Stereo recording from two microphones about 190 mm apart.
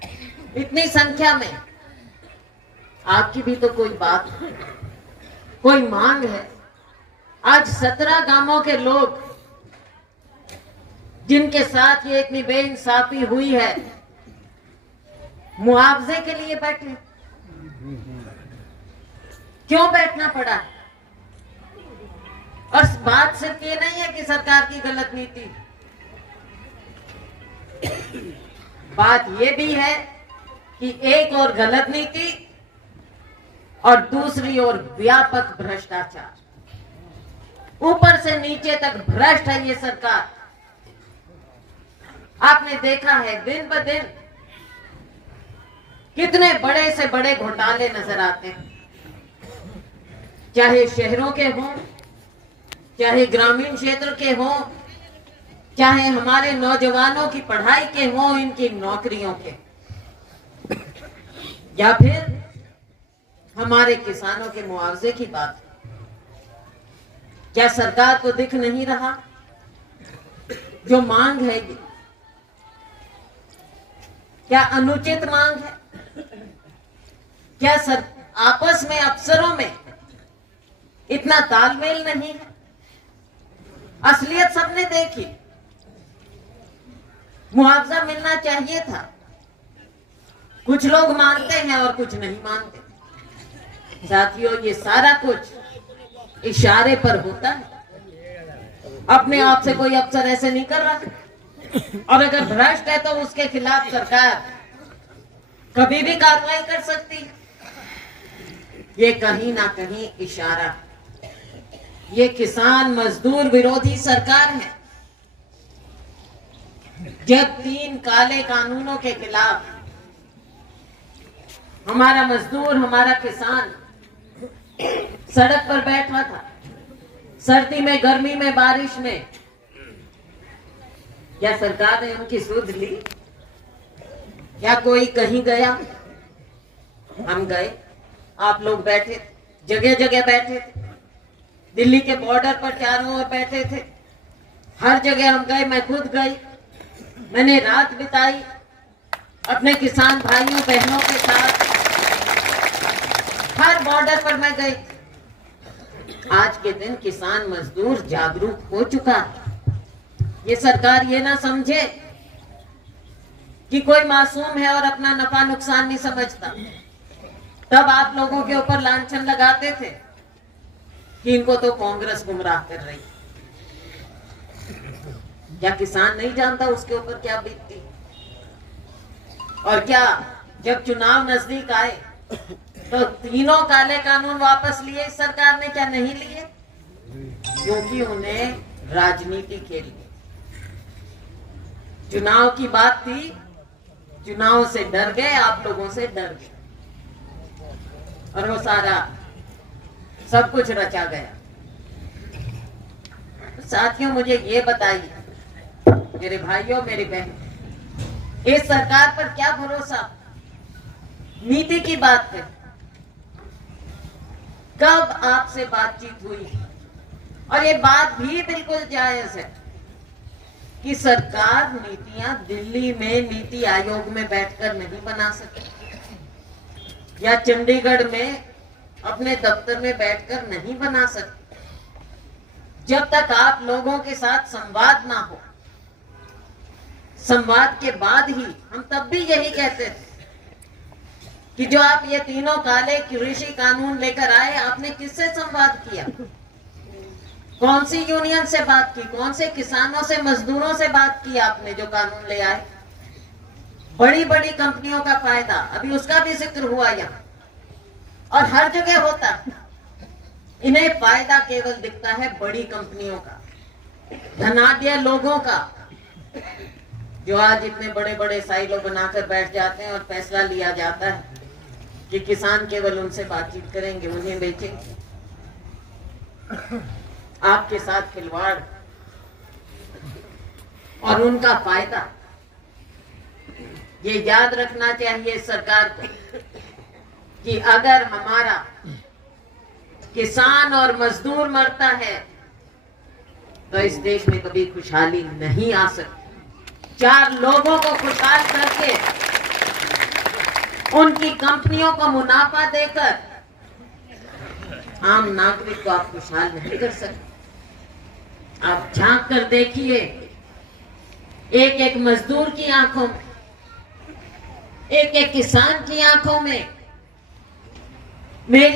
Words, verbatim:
इतनी संख्या में आपकी भी तो कोई बात है, कोई मांग है। आज सत्रह गांवों के लोग जिनके साथ ये इतनी बेइंसाफी हुई है, मुआवजे के लिए बैठे। क्यों बैठना पड़ा? और बात सिर्फ ये नहीं है कि सरकार की गलत नीति, बात ये भी है कि एक और गलत नीति और दूसरी ओर व्यापक भ्रष्टाचार, ऊपर से नीचे तक भ्रष्ट है ये सरकार। आपने देखा है दिन ब दिन कितने बड़े से बड़े घोटाले नजर आते हैं, चाहे शहरों के हों, चाहे ग्रामीण क्षेत्र के हों, चाहे हमारे नौजवानों की पढ़ाई के हों, इनकी नौकरियों के, या फिर हमारे किसानों के मुआवजे की बात। क्या सरकार को दिख नहीं रहा जो मांग है ये क्या अनुचित मांग है? क्या सर आपस में अफसरों में इतना तालमेल नहीं है? असलियत सबने देखी, मुआवजा मिलना चाहिए था। कुछ लोग मानते हैं और कुछ नहीं मानते। साथियों, ये सारा कुछ इशारे पर होता है। अपने आप से कोई अफसर ऐसे नहीं कर रहा, और अगर भ्रष्ट है तो उसके खिलाफ सरकार कभी भी कार्रवाई कर सकती है। ये कहीं ना कहीं इशारा, ये किसान मजदूर विरोधी सरकार है। जब तीन काले कानूनों के खिलाफ हमारा मजदूर, हमारा किसान सड़क पर बैठा था, सर्दी में, गर्मी में, बारिश में, क्या सरकार ने उनकी सुध ली? क्या कोई कहीं गया? हम गए, आप लोग बैठे थे, जगह जगह बैठे थे, दिल्ली के बॉर्डर पर चारों ओर बैठे थे, हर जगह हम गए। मैं खुद गई, मैंने रात बिताई अपने किसान भाइयों बहनों के साथ, हर बॉर्डर पर मैं गई। आज के दिन किसान मजदूर जागरूक हो चुका है। ये सरकार ये ना समझे कि कोई मासूम है और अपना नफा नुकसान नहीं समझता। तब आप लोगों के ऊपर लांछन लगाते थे, इनको तो कांग्रेस गुमराह कर रही। क्या किसान नहीं जानता उसके ऊपर क्या बीतती? और क्या जब चुनाव नजदीक आए तो तीनों काले कानून वापस लिए सरकार ने, क्या नहीं लिए? क्योंकि उन्हें राजनीति खेली। चुनाव की बात थी, चुनाव से डर गए, आप लोगों से डर गए और वो सारा सब कुछ रचा गया। साथियों, मुझे ये बताइए मेरे भाइयों मेरी बहन, इस सरकार पर क्या भरोसा? नीति की बात है, कब आपसे बातचीत हुई? और ये बात भी बिल्कुल जायज है कि सरकार नीतियां दिल्ली में नीति आयोग में बैठकर नहीं बना सकती या चंडीगढ़ में अपने दफ्तर में बैठकर नहीं बना सकती। जब तक आप लोगों के साथ संवाद ना हो, संवाद के बाद ही, हम तब भी यही कहते थे कि जो आप ये तीनों काले कृषि कानून लेकर आए, आपने किससे संवाद किया? कौन सी यूनियन से बात की? कौन से किसानों से, मजदूरों से बात की आपने जो कानून ले आए? बड़ी बड़ी कंपनियों का फायदा, अभी उसका भी जिक्र हुआ यहाँ, और हर जगह होता है। इन्हें फायदा केवल दिखता है बड़ी कंपनियों का, धनाढ्य लोगों का, जो आज इतने बड़े बड़े साइलो बनाकर बैठ जाते हैं और फैसला लिया जाता है कि किसान केवल उनसे बातचीत करेंगे, उन्हें बेचेंगे। आपके साथ खिलवाड़ और उनका फायदा, ये याद रखना चाहिए सरकार को कि अगर हमारा किसान और मजदूर मरता है तो इस देश में कभी खुशहाली नहीं आ सकती। चार लोगों को खुशहाल करके, उनकी कंपनियों को मुनाफा देकर आम नागरिक को आप खुशहाल नहीं कर सकते। आप झांक कर देखिए एक एक मजदूर की आंखों में, एक एक किसान की आंखों में। मेरी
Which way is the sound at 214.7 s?
65° left (ahead or behind).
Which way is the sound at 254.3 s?
65° left (ahead or behind).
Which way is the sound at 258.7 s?
70° left (ahead or behind).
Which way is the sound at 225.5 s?
55° left (ahead or behind).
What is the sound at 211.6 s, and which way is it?
Speech, 70° left (ahead or behind).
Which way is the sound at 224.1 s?
65° left (ahead or behind).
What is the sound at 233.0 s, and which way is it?
Speech, 5° left (ahead or behind).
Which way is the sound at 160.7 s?
65° left (ahead or behind).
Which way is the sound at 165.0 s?
65° left (ahead or behind).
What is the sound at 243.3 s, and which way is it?
A woman's voice, 65° left (ahead or behind).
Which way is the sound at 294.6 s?
70° left (ahead or behind).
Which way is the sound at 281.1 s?
70° left (ahead or behind).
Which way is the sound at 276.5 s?
15° left (ahead or behind).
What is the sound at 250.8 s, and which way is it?
Speech, 70° left (ahead or behind).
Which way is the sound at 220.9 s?
65° left (ahead or behind).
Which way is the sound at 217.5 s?
70° left (ahead or behind).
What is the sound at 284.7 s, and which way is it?
A woman's voice, 70° left (ahead or behind).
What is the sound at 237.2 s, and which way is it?
A woman's voice, 65° left (ahead or behind).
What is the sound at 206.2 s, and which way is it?
Speech, 70° left (ahead or behind).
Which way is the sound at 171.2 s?
65° left (ahead or behind).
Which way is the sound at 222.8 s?
65° left (ahead or behind).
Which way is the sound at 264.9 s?
70° left (ahead or behind).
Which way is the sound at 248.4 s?
70° left (ahead or behind).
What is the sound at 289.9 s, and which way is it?
A woman's voice, 70° left (ahead or behind).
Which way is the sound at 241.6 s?
70° left (ahead or behind).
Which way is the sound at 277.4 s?
65° left (ahead or behind).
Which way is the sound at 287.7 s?
70° left (ahead or behind).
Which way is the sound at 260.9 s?
70° left (ahead or behind).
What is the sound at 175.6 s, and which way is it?
Speech, 65° left (ahead or behind).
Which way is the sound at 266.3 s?
55° left (ahead or behind).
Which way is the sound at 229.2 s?
70° left (ahead or behind).